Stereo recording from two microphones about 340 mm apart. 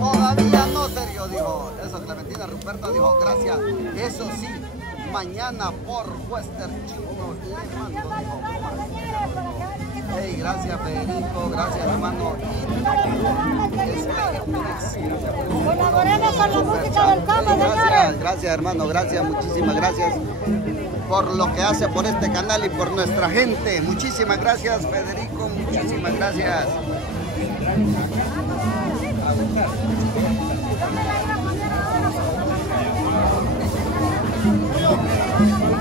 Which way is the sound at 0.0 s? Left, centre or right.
Centre.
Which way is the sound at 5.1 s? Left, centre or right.
Centre.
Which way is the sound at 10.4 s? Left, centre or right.
Centre.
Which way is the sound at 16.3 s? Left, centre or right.
Centre.